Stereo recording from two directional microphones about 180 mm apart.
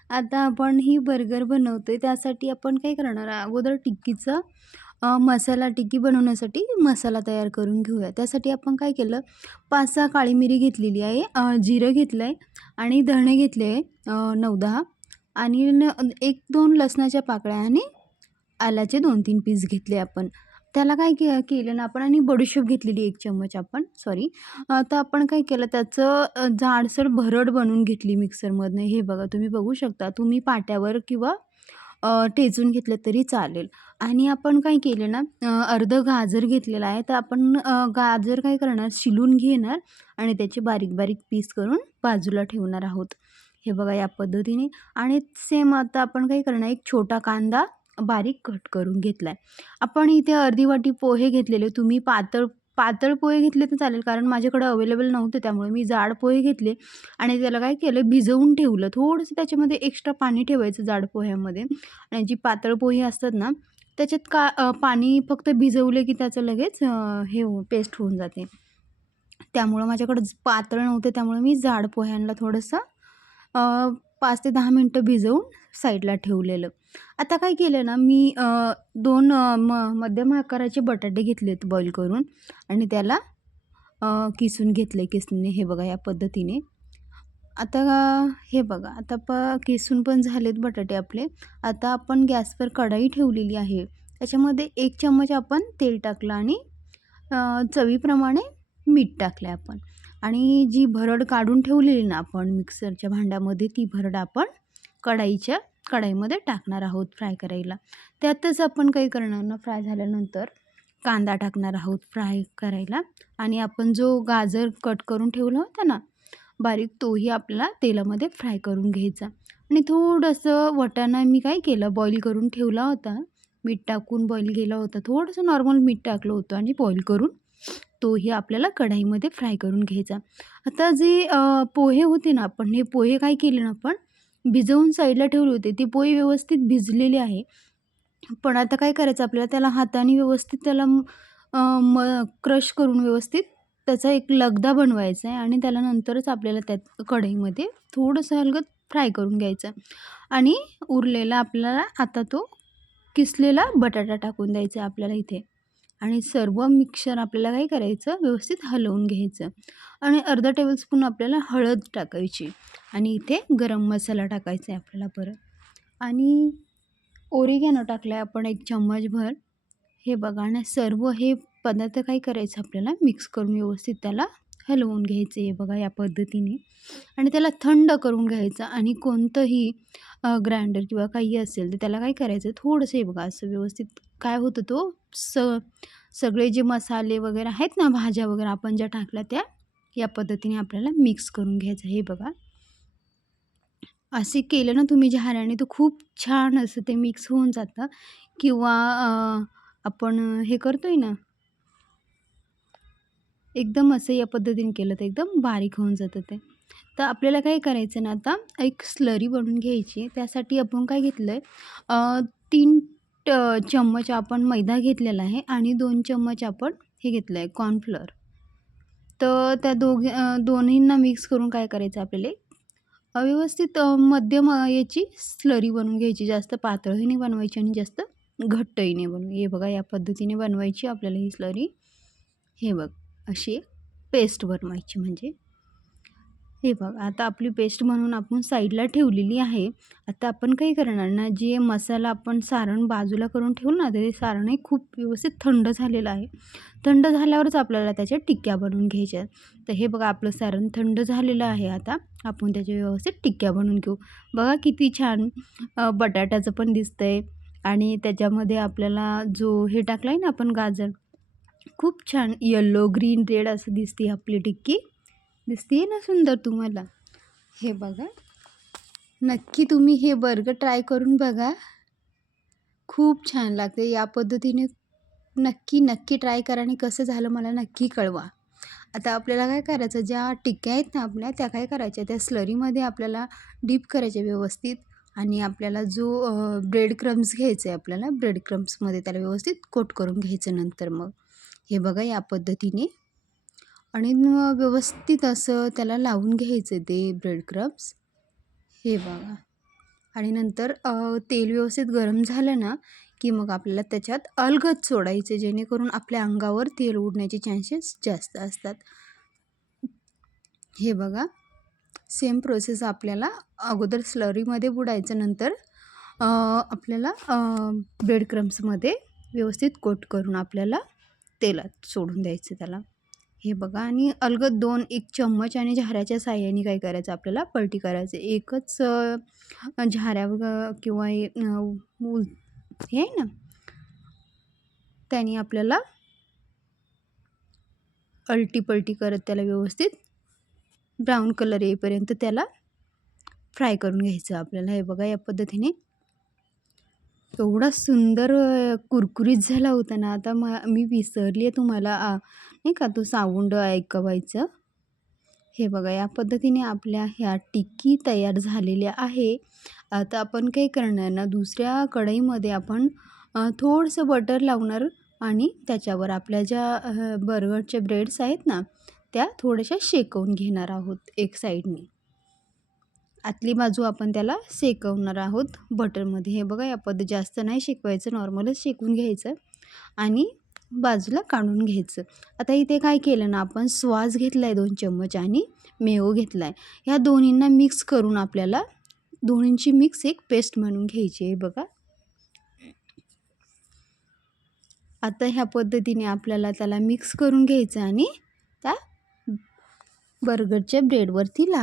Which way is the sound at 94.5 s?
15° right (ahead or behind).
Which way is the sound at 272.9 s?
25° right (ahead or behind).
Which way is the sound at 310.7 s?
15° right (ahead or behind).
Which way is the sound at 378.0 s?
Centre (ahead or behind).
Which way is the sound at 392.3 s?
Centre (ahead or behind).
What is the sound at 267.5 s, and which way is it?
A woman's voice, 20° right (ahead or behind).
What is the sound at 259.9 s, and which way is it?
A woman's voice, 10° right (ahead or behind).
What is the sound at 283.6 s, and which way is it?
A woman's voice, 15° right (ahead or behind).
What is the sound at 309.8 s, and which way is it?
Clicking, 20° right (ahead or behind).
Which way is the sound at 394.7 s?
5° right (ahead or behind).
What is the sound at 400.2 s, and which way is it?
Speech, 15° right (ahead or behind).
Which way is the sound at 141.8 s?
10° right (ahead or behind).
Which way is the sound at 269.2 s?
15° right (ahead or behind).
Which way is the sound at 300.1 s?
20° right (ahead or behind).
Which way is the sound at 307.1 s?
15° right (ahead or behind).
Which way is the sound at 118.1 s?
10° right (ahead or behind).